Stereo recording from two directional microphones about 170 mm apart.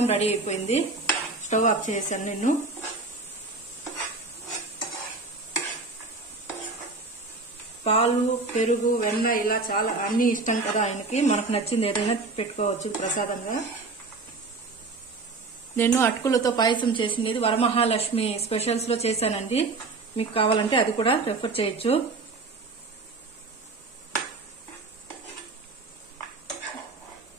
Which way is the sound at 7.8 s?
35° left (ahead or behind).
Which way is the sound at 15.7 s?
10° left (ahead or behind).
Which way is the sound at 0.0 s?
40° left (ahead or behind).